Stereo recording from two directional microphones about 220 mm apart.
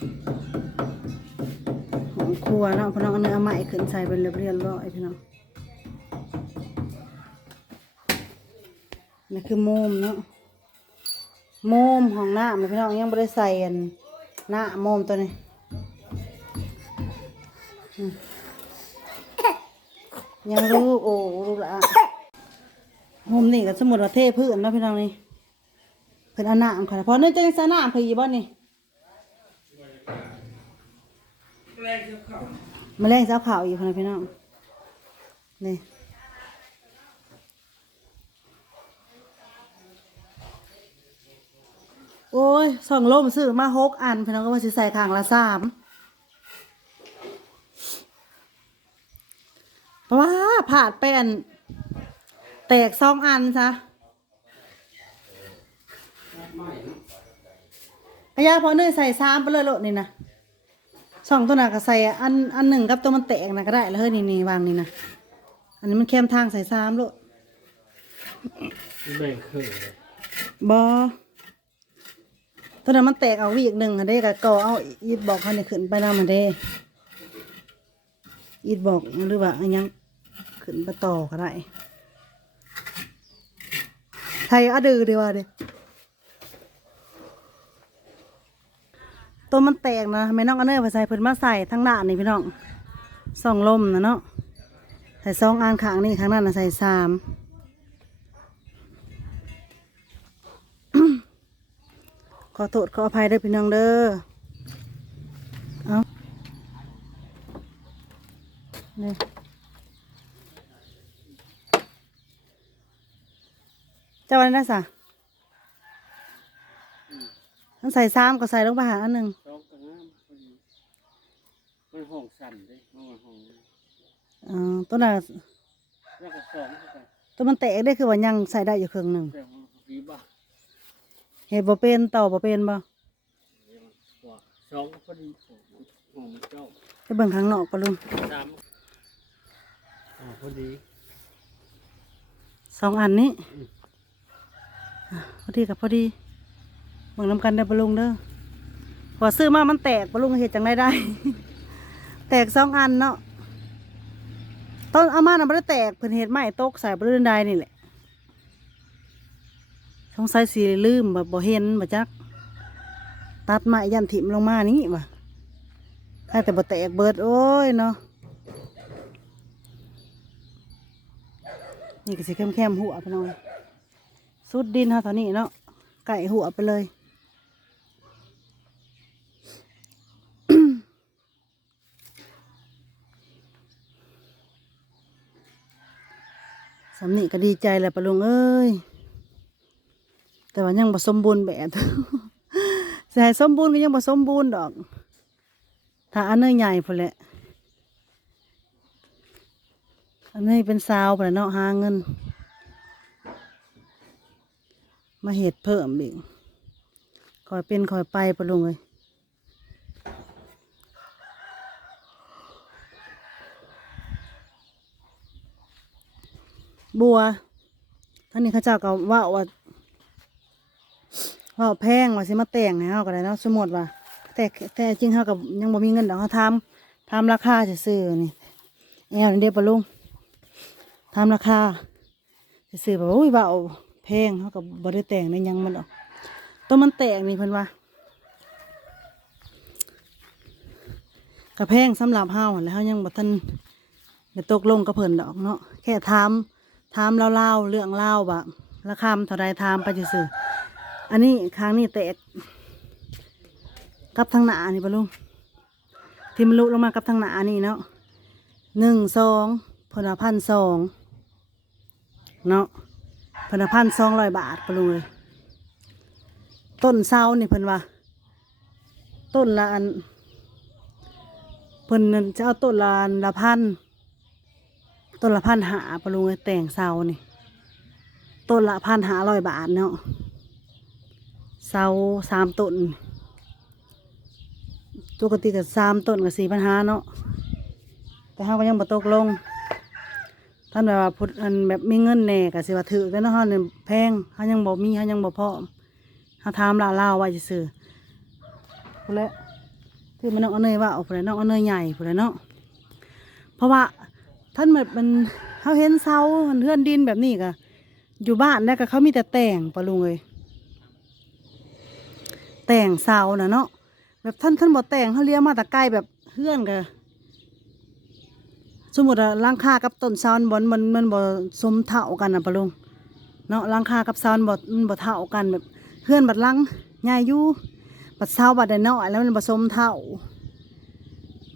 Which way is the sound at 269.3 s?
20° right (ahead or behind).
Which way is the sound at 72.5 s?
20° right (ahead or behind).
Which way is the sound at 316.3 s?
25° right (ahead or behind).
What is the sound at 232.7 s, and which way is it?
Speech, 10° right (ahead or behind).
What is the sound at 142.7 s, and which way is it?
A woman's voice, 5° right (ahead or behind).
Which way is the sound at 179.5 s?
20° right (ahead or behind).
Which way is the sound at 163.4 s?
15° right (ahead or behind).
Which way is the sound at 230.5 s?
10° right (ahead or behind).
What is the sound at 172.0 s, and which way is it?
Speech, 10° right (ahead or behind).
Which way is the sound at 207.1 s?
10° right (ahead or behind).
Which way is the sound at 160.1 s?
10° right (ahead or behind).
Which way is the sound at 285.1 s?
20° right (ahead or behind).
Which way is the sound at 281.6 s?
5° right (ahead or behind).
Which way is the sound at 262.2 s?
5° right (ahead or behind).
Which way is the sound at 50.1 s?
25° right (ahead or behind).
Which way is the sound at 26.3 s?
15° right (ahead or behind).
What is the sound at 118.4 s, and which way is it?
Speech, 15° right (ahead or behind).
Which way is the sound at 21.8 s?
10° left (ahead or behind).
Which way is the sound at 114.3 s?
15° right (ahead or behind).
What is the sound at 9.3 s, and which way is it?
Speech, 5° left (ahead or behind).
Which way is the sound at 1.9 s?
30° right (ahead or behind).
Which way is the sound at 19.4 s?
20° left (ahead or behind).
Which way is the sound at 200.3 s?
10° right (ahead or behind).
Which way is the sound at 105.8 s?
15° right (ahead or behind).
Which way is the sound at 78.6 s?
35° right (ahead or behind).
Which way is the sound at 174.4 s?
10° right (ahead or behind).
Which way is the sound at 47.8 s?
25° right (ahead or behind).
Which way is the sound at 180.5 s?
15° right (ahead or behind).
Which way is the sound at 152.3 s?
15° right (ahead or behind).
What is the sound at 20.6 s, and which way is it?
Cough, 15° left (ahead or behind).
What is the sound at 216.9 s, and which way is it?
Speech, 15° right (ahead or behind).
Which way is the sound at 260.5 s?
20° right (ahead or behind).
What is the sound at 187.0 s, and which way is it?
Speech, 20° right (ahead or behind).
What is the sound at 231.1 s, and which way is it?
Speech, 20° right (ahead or behind).